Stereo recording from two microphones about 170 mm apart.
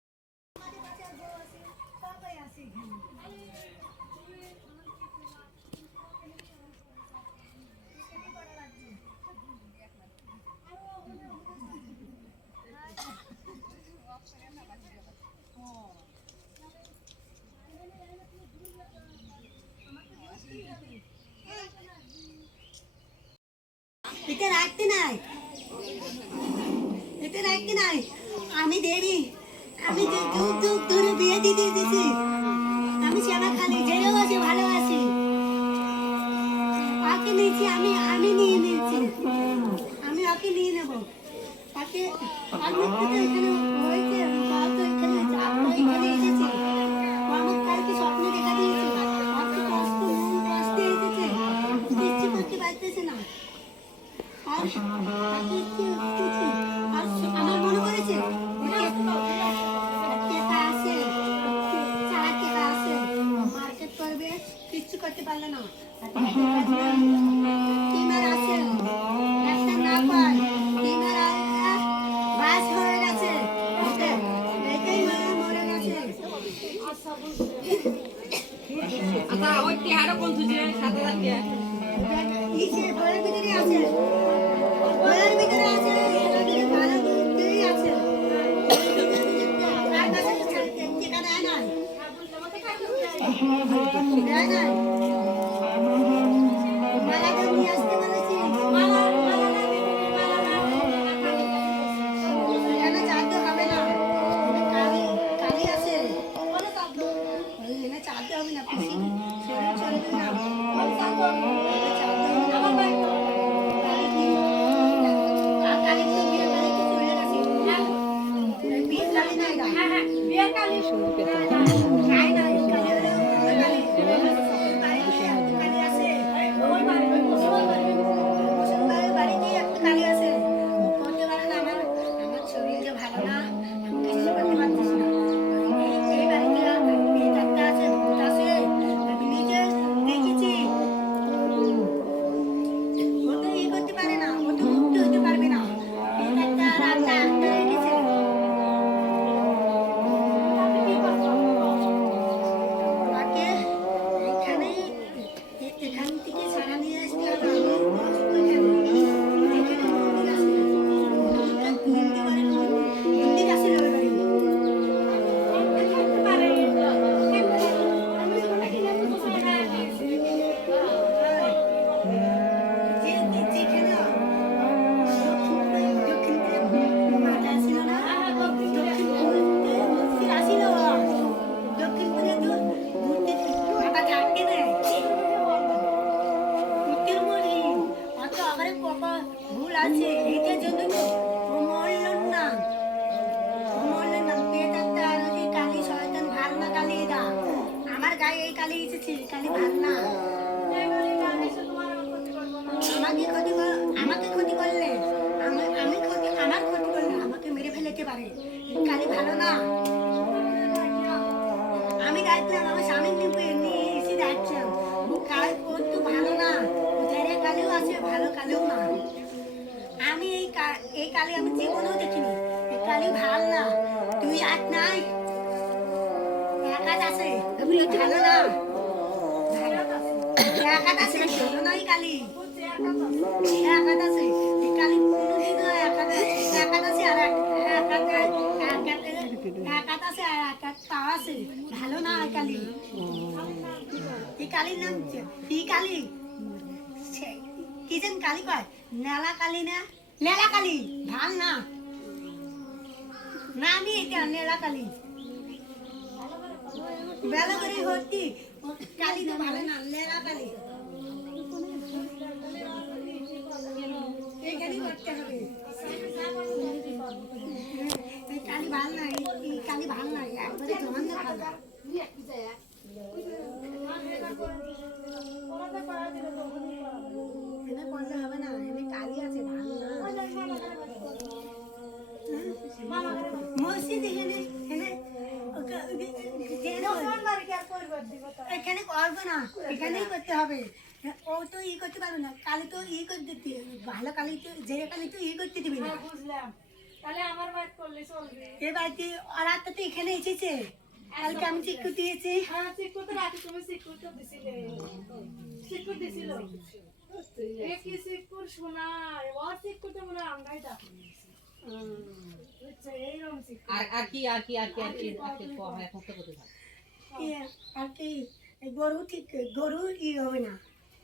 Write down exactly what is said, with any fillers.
इथे राखते नाही इथे राखते नाही आम्ही देवी आम्ही যুগ যুগ ধরে বিয়ে দিতে দিছি আমি সেবা খালি যেও আছে ভালো আছি পাকে নিয়েছি আমি আমি নিয়ে নিয়েছি আমি ওকে নিয়ে নেব পাকে আমি তো এখানে হয়েছে কাল তো এখানে আপনি এখানে এসেছি আমি কালকে স্বপ্ন দেখা দিয়েছি আপনি কষ্ট মন কষ্ট এসেছে কিছু করতে পারতেছে না আর কিছু কিছু আর আমার মনে করেছে কিছু করতে পারলে না টিমার আছে একটা না পায় টিমার বাস হয়ে গেছে এটাই মানে মরে গেছে আচ্ছা ওই টিহারা কোন তুই সাত হাজার টাকা ইসে বলের ভিতরে আছে বলের ভিতরে আছে এর ভিতরে ভালো দুধই আছে আর কাছে টাকা দেয় না দেয় না এই কালী আমি জীবনেও দেখিনি। এই কালী ভাল না, তুই আজ নাই একাত আছে ভালো না, একাত আছে ভালো নয় কালী একাত আছে। এই কালী কোনোদিনও একাত একাত আছে আর একাত একাত আছে আর একাত পা আছে ভালো না কালী। এই কালীর নাম কি কালী? কি যেন কালী কয় নেলা কালী না, নেলা কালী ভাল না, নামই এটা নেলা কালী। বেলা করে ভর্তি কালী তো ভালো না, নেলা কালী এইখানেই করতে হবে। এই কালী ভাল না, এই কালী ভাল না, একবারে জমান ভালো। এনে করলে হবে না, এনে কালী আছে ভালো না। মসজিদ এখানে এখানে করবো না, এখানেই করতে হবে। ও তো ই করতে পারবে না, কালী তো ই করতে ভালো, কালী তো যে কালী তো ই করতে দিবি না। তাহলে আমার বাড়ি করলে চলবে। এ বাড়িতে ওরা তো এখানে এসেছে, কালকে আমি চিকু দিয়েছি। হ্যাঁ চিকু তো রাতে তুমি চিকু তো দিছিলে, চিকু দিছিল। এ কি চিকুর শোনা, ওর চিকু তো মনে আমরাই ডাকি। আর আর কি আর কি আর কি আর কি আর কি কয় এখন তো কত থাকে। কি আর কি গরু ঠিক গরু ই হবে না।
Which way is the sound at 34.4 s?
30° right (ahead or behind).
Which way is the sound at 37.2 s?
30° right (ahead or behind).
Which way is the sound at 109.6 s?
30° right (ahead or behind).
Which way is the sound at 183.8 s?
Centre (ahead or behind).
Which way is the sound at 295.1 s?
15° left (ahead or behind).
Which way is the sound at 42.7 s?
25° right (ahead or behind).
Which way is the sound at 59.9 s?
30° right (ahead or behind).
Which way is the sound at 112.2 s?
30° right (ahead or behind).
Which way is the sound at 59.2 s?
25° right (ahead or behind).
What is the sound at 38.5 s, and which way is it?
Music, 30° right (ahead or behind).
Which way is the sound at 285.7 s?
5° left (ahead or behind).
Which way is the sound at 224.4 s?
5° right (ahead or behind).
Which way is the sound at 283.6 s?
30° left (ahead or behind).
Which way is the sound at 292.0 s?
15° left (ahead or behind).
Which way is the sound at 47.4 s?
30° right (ahead or behind).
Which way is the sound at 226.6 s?
5° right (ahead or behind).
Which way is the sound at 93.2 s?
35° right (ahead or behind).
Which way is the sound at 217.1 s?
Centre (ahead or behind).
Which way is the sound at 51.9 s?
30° right (ahead or behind).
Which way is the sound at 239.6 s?
10° left (ahead or behind).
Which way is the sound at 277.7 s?
25° left (ahead or behind).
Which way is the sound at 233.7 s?
Centre (ahead or behind).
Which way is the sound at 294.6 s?
5° left (ahead or behind).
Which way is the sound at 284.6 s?
10° left (ahead or behind).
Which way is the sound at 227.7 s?
70° right (ahead or behind).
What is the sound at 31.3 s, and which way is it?
Music, 5° right (ahead or behind).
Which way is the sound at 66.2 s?
25° right (ahead or behind).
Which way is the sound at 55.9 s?
25° right (ahead or behind).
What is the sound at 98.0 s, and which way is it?
Music, 30° right (ahead or behind).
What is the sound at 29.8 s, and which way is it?
Speech, 30° right (ahead or behind).